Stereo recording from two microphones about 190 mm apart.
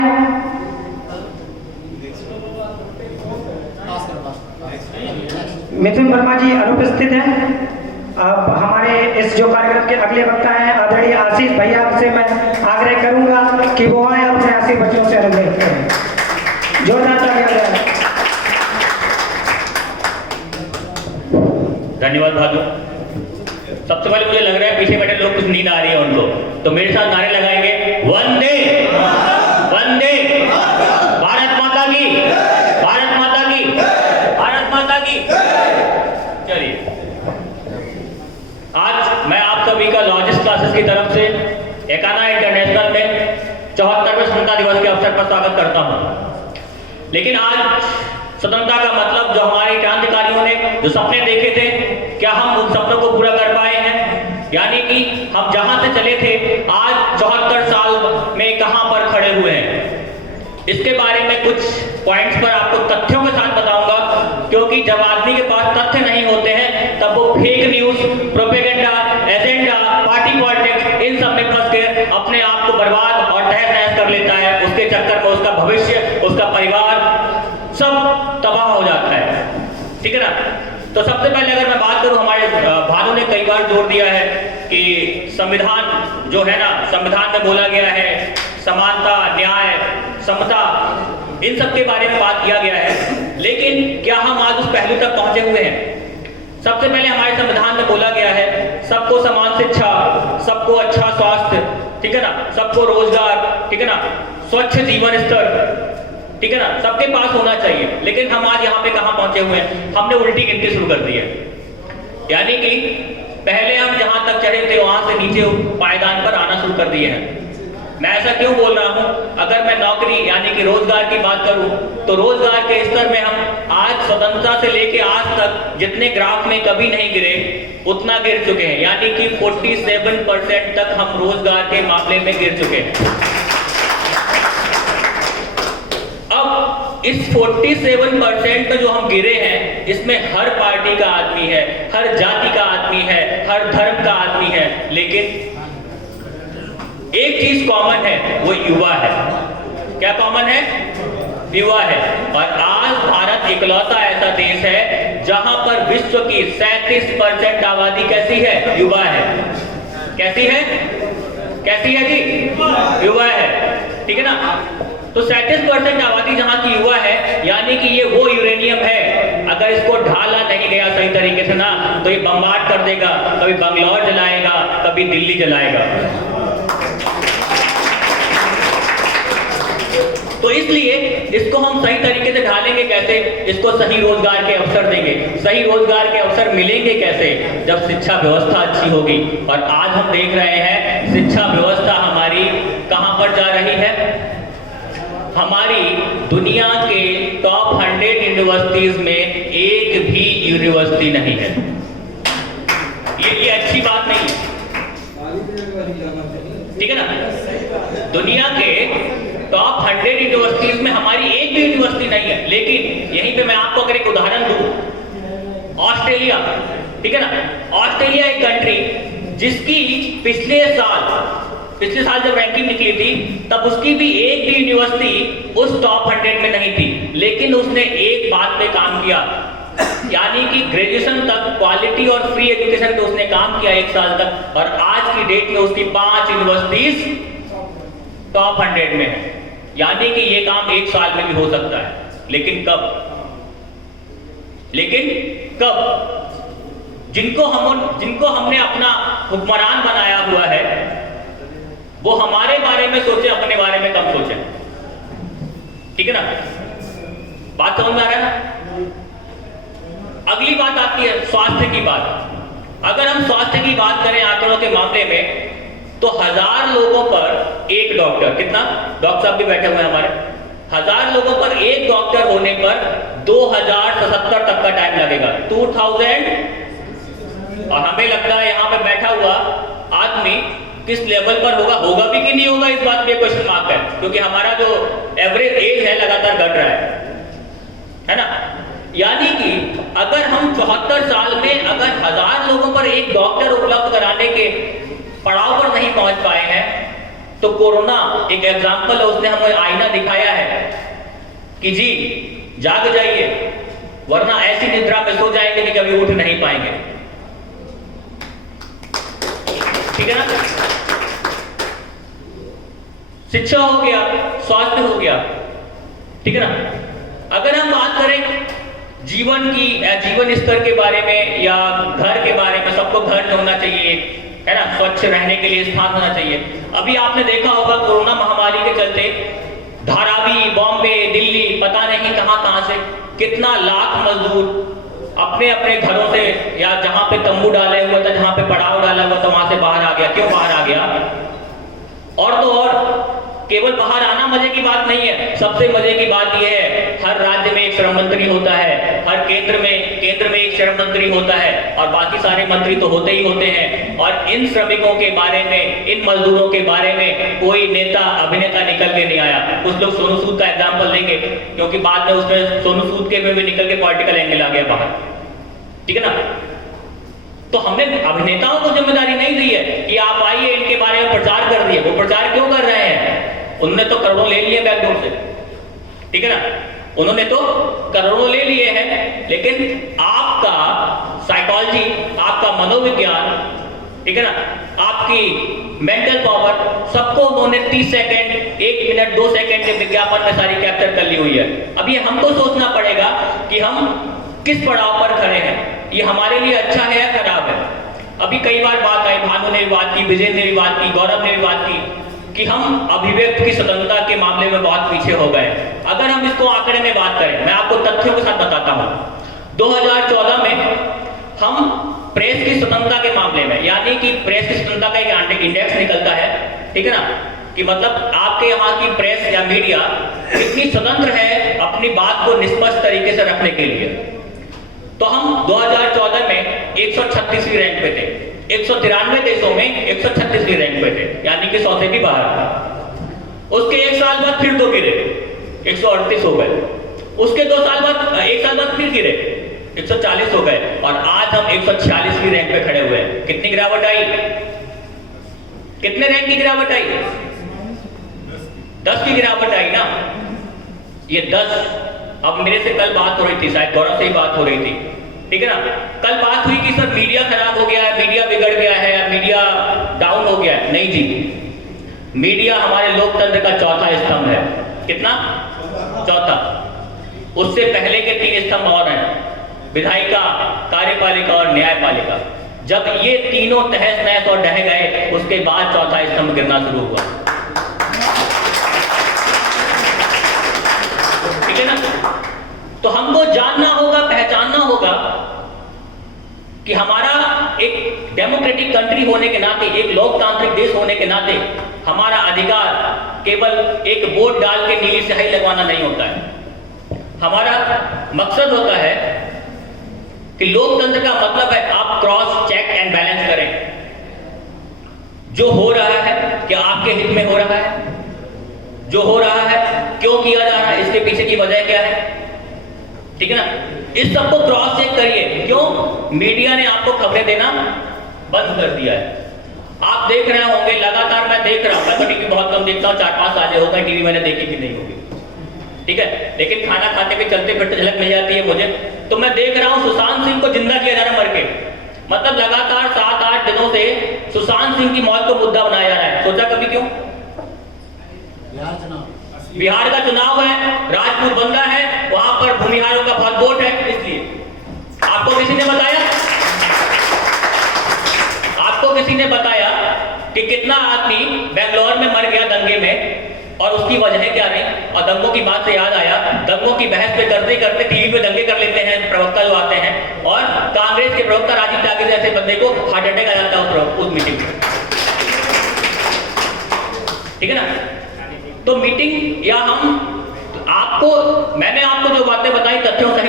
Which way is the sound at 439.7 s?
50° right (ahead or behind).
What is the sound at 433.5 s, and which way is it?
A man's voice, 50° right (ahead or behind).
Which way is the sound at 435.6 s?
55° right (ahead or behind).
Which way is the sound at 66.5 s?
55° right (ahead or behind).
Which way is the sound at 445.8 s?
50° right (ahead or behind).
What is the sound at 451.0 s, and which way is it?
A man's voice, 50° right (ahead or behind).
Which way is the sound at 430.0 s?
50° right (ahead or behind).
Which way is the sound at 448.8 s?
50° right (ahead or behind).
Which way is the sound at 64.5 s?
50° right (ahead or behind).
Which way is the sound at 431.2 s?
50° right (ahead or behind).